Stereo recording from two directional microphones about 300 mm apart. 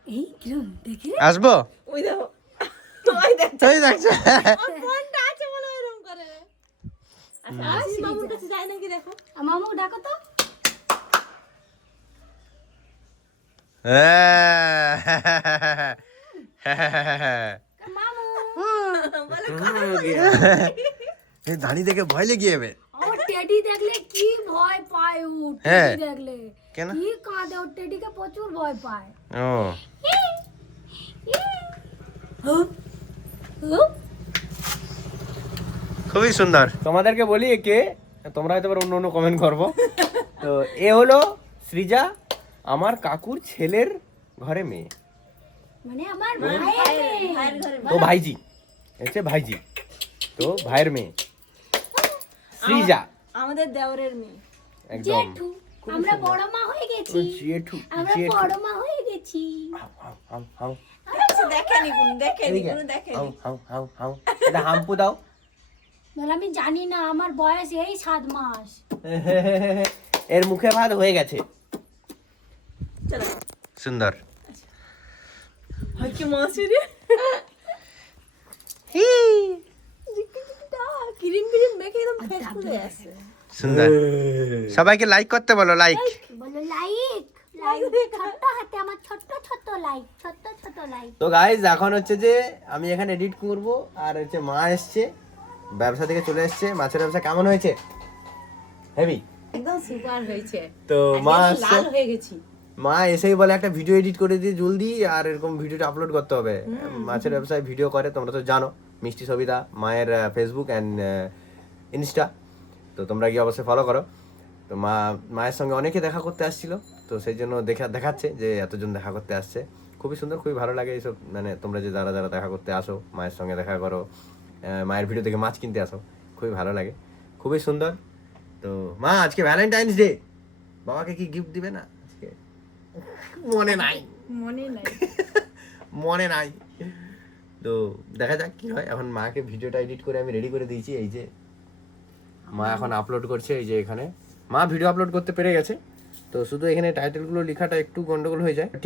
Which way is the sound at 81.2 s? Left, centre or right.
Centre.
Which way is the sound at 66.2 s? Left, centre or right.
Left.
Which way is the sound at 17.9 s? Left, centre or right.
Left.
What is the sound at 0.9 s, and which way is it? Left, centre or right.
Speech, centre.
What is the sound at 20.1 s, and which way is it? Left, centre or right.
Speech, centre.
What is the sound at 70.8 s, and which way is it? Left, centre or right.
A child's voice, centre.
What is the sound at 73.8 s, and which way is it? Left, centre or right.
A child's voice, centre.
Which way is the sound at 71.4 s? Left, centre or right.
Left.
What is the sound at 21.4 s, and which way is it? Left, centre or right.
Speech, centre.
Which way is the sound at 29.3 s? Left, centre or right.
Centre.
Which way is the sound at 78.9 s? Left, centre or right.
Centre.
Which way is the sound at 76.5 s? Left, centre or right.
Centre.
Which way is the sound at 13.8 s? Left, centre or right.
Centre.